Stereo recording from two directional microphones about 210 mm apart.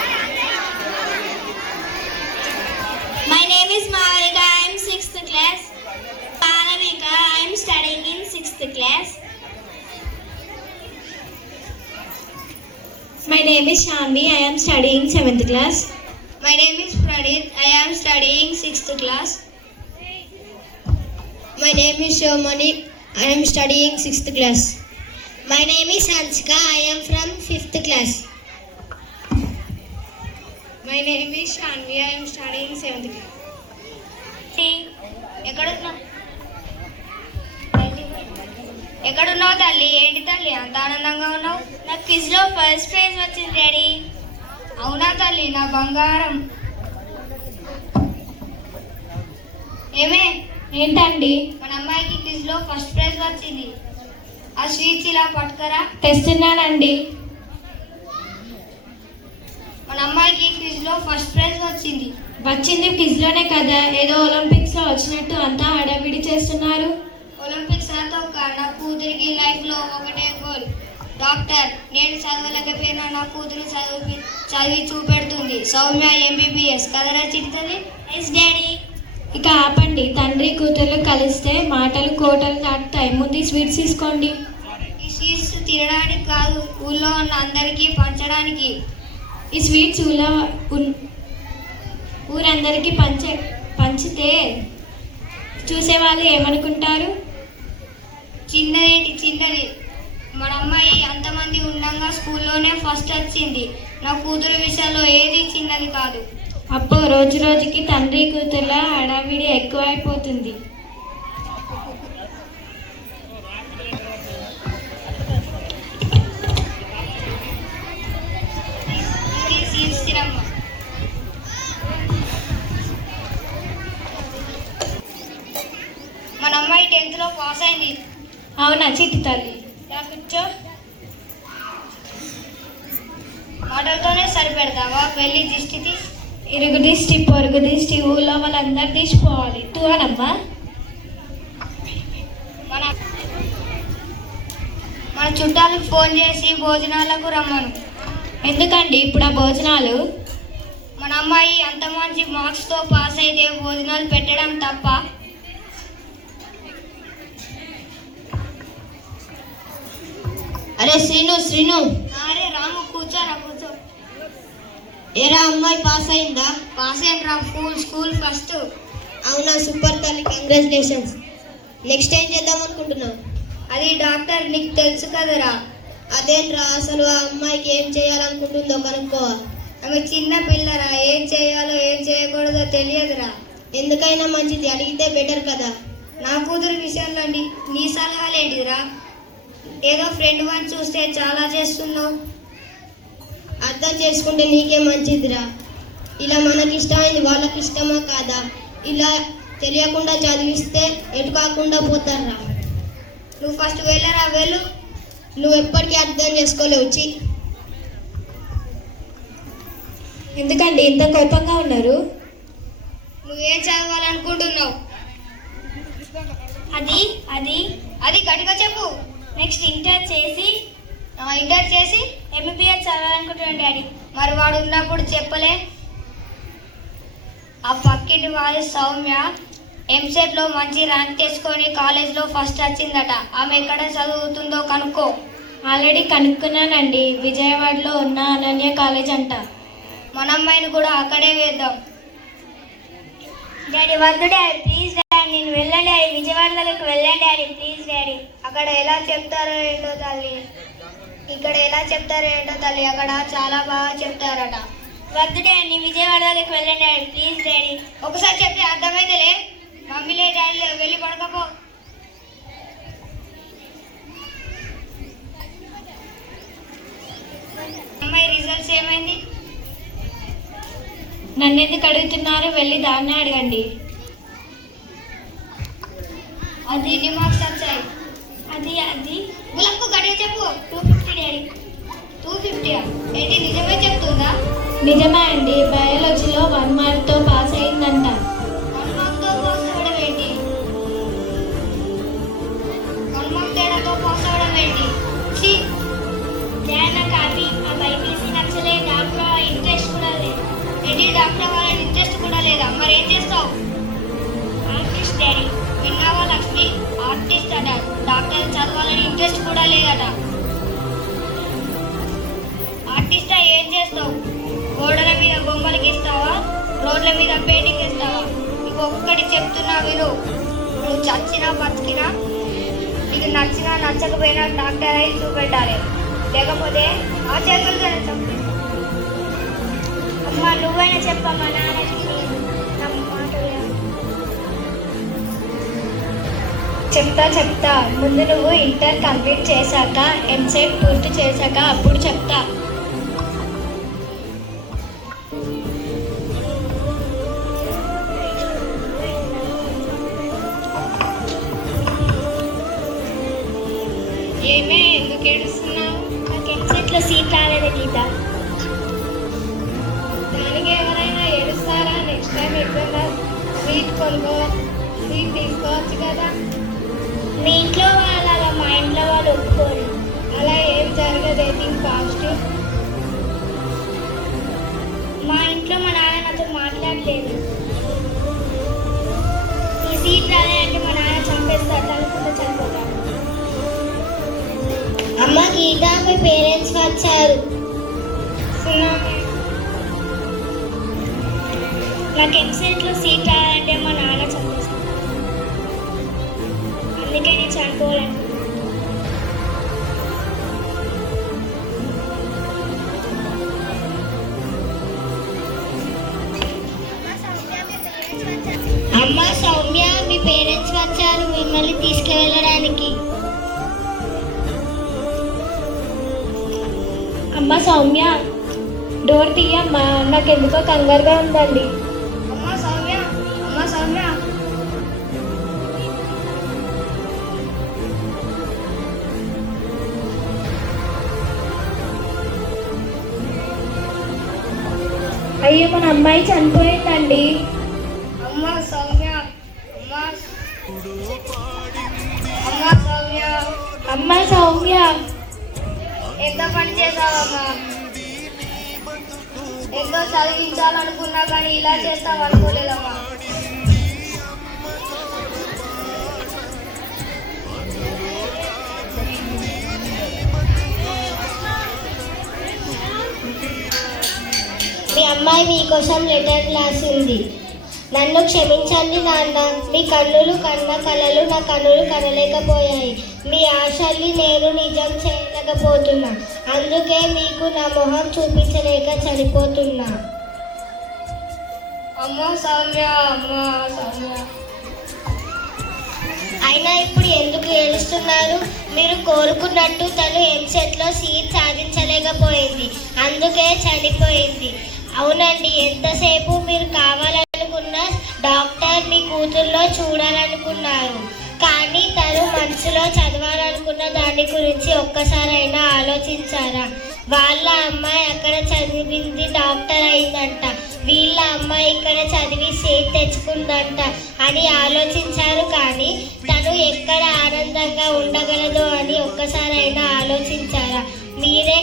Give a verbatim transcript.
My name is Malika. I am sixth class. Malavika. I am studying in sixth class. My name is Shanvi. I am studying seventh class. My name is Pradit. I am studying sixth class. My name is Shomani. I am studying sixth class. My name is Hanska. I am from fifth class. My name is Shanvi. I am studying seventh class. ఎక్కడున్నా ఎక్కడున్నావు తల్లి? ఏంటి తల్లి అంత ఆనందంగా ఉన్నావు? నాకు క్విజ్లో first prize వచ్చింది డాడీ. అవునా తల్లి, నా బంగారం. ఏమే ఏంటండి? మన అమ్మాయికి క్విజ్లో ఫస్ట్ ప్రైజ్ వచ్చింది. ఆ స్వీట్స్ ఇలా పట్టుకరా. తెస్తున్నానండి. మన అమ్మాయికి క్విజ్లో ఫస్ట్ ప్రైజ్ వచ్చింది. వచ్చింది క్విజ్లోనే కదా, ఏదో ఒలింపిక్స్లో వచ్చినట్టు అంతా హడావిడి చేస్తున్నారు. ఒలింపిక్స్ అంతా ఒక నా కూతురికి లైఫ్లో ఒకటే గోల్ డాక్టర్. నేను చదవలేకపోయినా నా కూతురు చదివి చదివి చూపెడుతుంది. సౌమ్య ఎంబీబీఎస్ కదరా చిడుతుంది. Yes daddy. ఇక ఆపండి. తండ్రి కూతుర్లు కలిస్తే మాటలు కోటలు దాటుతాయి. ముందు స్వీట్స్ తీసుకోండి. ఈ స్వీట్స్ తినడానికి కాదు, ఊళ్ళో ఉన్న అందరికీ పంచడానికి. ఈ స్వీట్స్ ఊళ్ళో ఊరందరికీ పంచ పంచితే చూసేవాళ్ళు ఏమనుకుంటారు? చిన్నదేంటి చిన్నది, మన అమ్మాయి అంతమంది ఉండగా స్కూల్లోనే ఫస్ట్ వచ్చింది. నా కూతురు విషయంలో ఏది చిన్నది కాదు. అప్పో రోజు రోజుకి తండ్రి కూతుర్ల హడావిడి ఎక్కువైపోతుంది. మన అమ్మాయి టెన్త్లో పాస్ అయింది. అవునా చిట్టి తల్లి? కూర్చో. మాటలతోనే సరిపెడతావా? వెళ్ళి దిష్టి ఇరుగు దిష్టి పొరుగు దిష్టి ఊళ్ళో వాళ్ళందరూ తీసిపోవాలి. తూనమ్మా. మన మన చుట్టాలకు ఫోన్ చేసి భోజనాలకు రమ్మను. ఎందుకండి ఇప్పుడు ఆ భోజనాలు? మన అమ్మాయి అంత మంచి మార్క్స్తో పాస్ అయితే భోజనాలు పెట్టడం తప్ప? అరే శ్రీను శ్రీను అరే రాము కూర్చోరా కూర్చో. ఏరా అమ్మాయి పాస్ అయిందా? పాస్ అయిందిరా, స్కూల్ స్కూల్ ఫస్ట్. అవునా, సూపర్ తల్లి, కంగ్రాచులేషన్స్. నెక్స్ట్ ఏం చేద్దాం అనుకుంటున్నావు? అది డాక్టర్, నీకు తెలుసు కదరా. అదేంట్రా, అసలు ఆ అమ్మాయికి ఏం చేయాలనుకుంటుందో కనుక్కో. ఆమె చిన్న పిల్లరా, ఏం చేయాలో ఏం చేయకూడదో తెలియదురా. ఎందుకైనా మంచిది అడిగితే బెటర్ కదా. నా కూతురు విషయంలో నీ సలహాలు ఏంటిదిరా? ఏదో ఫ్రెండ్ వన్ చూస్తే చాలా చేస్తున్నావు. అర్థం చేసుకుంటే నీకే మంచిదిరా. ఇలా మనకి ఇష్టమైంది వాళ్ళకి ఇష్టమా కాదా, ఇలా తెలియకుండా చదివిస్తే ఎటు కాకుండా పోతారా. నువ్వు ఫస్ట్ వెళ్ళరా, వెళ్ళు. నువ్వు ఎప్పటికీ అర్థం చేసుకోలేవు. వచ్చి ఎందుకండి ఇంత కోపంగా ఉన్నారు? నువ్వేం చదవాలనుకుంటున్నావు? అది అది అది గట్టిగా చెప్పు. నెక్స్ట్ ఇంటర్ చేసి ఇంటర్ చేసి ఎంబీబీఎస్ చదవాలనుకుంటున్నాను డాడీ. మరి వాడు ఉన్నప్పుడు చెప్పలే. ఆ పక్కింటి వారి సౌమ్య ఎంసెట్లో మంచి ర్యాంక్ తెచ్చుకొని కాలేజ్లో ఫస్ట్ వచ్చిందట. ఆమె ఎక్కడ చదువుతుందో కనుక్కో. ఆల్రెడీ కనుక్కున్నానండి, విజయవాడలో ఉన్న అనన్య కాలేజ్ అంట. మన అమ్మాయిని కూడా అక్కడే వేద్దాం. డాడీ వద్దు డాడీ, ప్లీజ్ డాడీ, నేను వెళ్ళండి డాడీ, విజయవాడలోకి వెళ్ళండి డాడీ, ప్లీజ్ డాడీ. అక్కడ ఎలా చెప్తారో ఏంటో తల్లి, ఇక్కడ ఎలా చెప్తారో ఏంటో తల్లి, అక్కడ చాలా బాగా చెప్తారట. వద్దు డాడీ, నేను విజయవాడలోకి వెళ్ళండి డాడీ, ప్లీజ్ డాడీ. ఒకసారి చెప్తే అర్థమైతేలే. మమ్మీలే డాడీ వెళ్ళి పడకపో. అమ్మాయి రిజల్ట్స్ ఏమైంది? నన్ను ఎందుకు అడుగుతున్నారు? వెళ్ళి దాన్ని అడగండి. అది ఎన్ని మార్క్స్ వచ్చాయి? అది అది గులాబ్కు గడియ చెప్పు. Two fifty daddy. టూ ఫిఫ్టీయా? ఏంటి నిజమే చెప్తుందా? నిజమే అండి. బయాలజీలో వన్ మార్క్తో పాస్ అయిందంట. వన్ మార్క్తో పాస్ అవ్వడం ఏంటి? వన్ మార్క్ తేడాతో పాస్ అవ్వడం ఏంటి? సి ధ్యాన కాపీ. ఆ బైపీసీ నచ్చలే, డాక్టర్ ఇంట్రెస్ట్ కూడా లేదు. ఏంటి డాక్టర్ అవ్వాలని ఇంట్రెస్ట్ కూడా లేదా? మరి ఏం చేస్తావు? Artist daddy. విన్నావా లక్ష్మి? ఆర్టిస్ట్ అట. డాక్టర్ చదవాలని ఇంట్రెస్ట్ కూడా లేదట. ఆర్టిస్ట్ ఏం చేస్తావు? గోడల మీద బొమ్మలు గీస్తావా? రోడ్ల మీద పెయింటింగ్ ఇస్తావా? నీకు ఒక్కటి చెప్తున్నా విను. నువ్వు చచ్చినా బతికినా నీకు నచ్చినా నచ్చకపోయినా డాక్టర్ అయి చూపెట్టాలి, లేకపోతే ఆ చేతులతో చంపేస్తావు. అమ్మ నువ్వైనా చెప్పమ్మా నాన్నకి నా మాట చెప్తా చెప్తా ముందు నువ్వు ఇంటర్ కంప్లీట్ చేశాక, ఎంసెట్ పూర్తి చేశాక అప్పుడు చెప్తా. ఏమే ఎందుకు ఏడుస్తున్నావు? నాకు ఎంసెట్లో సీట్ రాలేదు గీత. దానికి ఎవరైనా ఏడుస్తారా? నెక్స్ట్ టైం ఎగ్జామ్ సీట్ కొనుక్కో, సీట్ తీసుకోవచ్చు కదా. మీ ఇంట్లో వాళ్ళు అలా, మా ఇంట్లో వాళ్ళు ఒప్పుకోరు. అలా ఏం జరగదు. Think positive. మా ఇంట్లో మా నాన్న నాతో మాట్లాడలేదు. ఈ సీట్ రాలేదంటే మా నాన్న చంపేస్తారు, తనుకుంటే చనిపోతాడు. అమ్మ గీత, మీ పేరెంట్స్ వచ్చారు. నాకు ఎంసెట్లో సీట్ రాలంటే మా నాన్న చంపేస్తాడు, అందుకే నేను చనిపోలేను. అమ్మ సౌమ్య, మీ పేరెంట్స్ వచ్చారు మిమ్మల్ని తీసుకువెళ్ళడానికి. అమ్మ సౌమ్య, డోర్ తీయమ్మా, నాకు ఎందుకో కంగారుగా ఉందండి. అమ్మ సౌమ్య, అమ్మ సౌమ్య. అయ్యో మన అమ్మాయి చనిపోయిందండి. అమ్మ సౌమ్య, అమ్మ అమ్మ సౌమ్య, అమ్మ సౌమ్య. ఎంత పని చేసావమ్మా? ఎంతో చదివించాలనుకున్నా కానీ ఇలా చేస్తావు అనుకోలేదమ్మా. మీ అమ్మాయి మీకోసం లెటర్ రాసింది. నన్ను క్షమించండి నాన్న, మీ కన్నులు కన్న కలలు నా కన్నులు కనలేకపోయాయి. మీ ఆశల్ని నేను నిజం చేయలేకపోతున్నా, అందుకే మీకు నా మొహం చూపించలేక చనిపోతున్నా. అమ్మ సౌమ్య, అమ్మ సౌమ్య. అయినా ఇప్పుడు ఎందుకు ఏడుస్తున్నారు? మీరు కోరుకున్నట్టు తను ఎంసెట్లో సీట్ సాధించలేకపోయింది, అందుకే చనిపోయింది. అవునండి, ఎంతసేపు మీరు కావాలనుకున్న డాక్టర్ మీ కూతుర్లో చూడాలనుకున్నారు, కానీ తను మనసులో చదవాలనుకున్న దాని గురించి ఒక్కసారైనా ఆలోచించారా? వాళ్ళ అమ్మాయి అక్కడ చదివింది డాక్టర్ అయిందంట, వీళ్ళ అమ్మాయి ఇక్కడ చదివి సీట్ తెచ్చుకుందంట అని ఆలోచించారు, కానీ తను ఎక్కడ ఆనందంగా ఉండగలదో అని ఒక్కసారైనా ఆలోచించారా? మీరే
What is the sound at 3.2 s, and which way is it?
Child singing, 25° left (ahead or behind).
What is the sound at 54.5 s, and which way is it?
A woman's voice, 25° left (ahead or behind).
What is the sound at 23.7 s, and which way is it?
Child singing, 35° left (ahead or behind).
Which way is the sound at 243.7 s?
20° left (ahead or behind).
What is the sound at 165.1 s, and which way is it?
A woman's voice, 25° left (ahead or behind).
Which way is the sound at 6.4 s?
30° left (ahead or behind).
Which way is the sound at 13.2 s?
30° left (ahead or behind).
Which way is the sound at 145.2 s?
20° left (ahead or behind).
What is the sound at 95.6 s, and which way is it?
Speech, 25° left (ahead or behind).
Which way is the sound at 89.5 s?
25° left (ahead or behind).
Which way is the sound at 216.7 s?
25° left (ahead or behind).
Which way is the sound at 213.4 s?
35° left (ahead or behind).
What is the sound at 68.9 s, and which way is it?
Music, 25° left (ahead or behind).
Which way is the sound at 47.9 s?
25° left (ahead or behind).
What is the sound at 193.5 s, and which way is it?
A woman's voice, 35° left (ahead or behind).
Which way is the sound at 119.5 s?
30° left (ahead or behind).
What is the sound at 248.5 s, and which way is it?
A woman's voice, 10° left (ahead or behind).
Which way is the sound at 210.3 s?
35° left (ahead or behind).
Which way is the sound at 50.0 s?
25° left (ahead or behind).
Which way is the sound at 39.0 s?
25° left (ahead or behind).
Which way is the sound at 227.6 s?
20° left (ahead or behind).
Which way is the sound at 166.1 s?
25° left (ahead or behind).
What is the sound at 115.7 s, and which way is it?
Music, 30° left (ahead or behind).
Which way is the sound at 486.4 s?
20° left (ahead or behind).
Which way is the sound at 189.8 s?
30° left (ahead or behind).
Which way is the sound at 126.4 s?
25° left (ahead or behind).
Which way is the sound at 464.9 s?
20° left (ahead or behind).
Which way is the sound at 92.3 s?
25° left (ahead or behind).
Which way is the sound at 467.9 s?
20° left (ahead or behind).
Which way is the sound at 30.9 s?
30° left (ahead or behind).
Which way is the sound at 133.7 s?
25° left (ahead or behind).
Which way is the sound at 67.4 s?
25° left (ahead or behind).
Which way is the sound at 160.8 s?
20° left (ahead or behind).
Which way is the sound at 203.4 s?
30° left (ahead or behind).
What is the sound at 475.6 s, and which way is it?
Speech, 25° left (ahead or behind).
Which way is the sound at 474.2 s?
20° left (ahead or behind).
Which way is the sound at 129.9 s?
25° left (ahead or behind).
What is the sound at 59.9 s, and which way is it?
A woman's voice, 25° left (ahead or behind).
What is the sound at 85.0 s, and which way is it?
Child singing, 25° left (ahead or behind).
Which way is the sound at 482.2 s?
25° left (ahead or behind).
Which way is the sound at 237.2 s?
20° left (ahead or behind).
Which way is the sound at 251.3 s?
15° left (ahead or behind).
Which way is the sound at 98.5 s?
25° left (ahead or behind).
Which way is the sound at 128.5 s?
25° left (ahead or behind).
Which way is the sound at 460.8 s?
Centre (ahead or behind).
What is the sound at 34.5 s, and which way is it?
A woman's voice, 25° left (ahead or behind).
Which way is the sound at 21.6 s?
30° left (ahead or behind).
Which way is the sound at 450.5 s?
15° left (ahead or behind).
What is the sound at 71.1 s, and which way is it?
A woman's voice, 25° left (ahead or behind).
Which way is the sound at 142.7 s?
30° left (ahead or behind).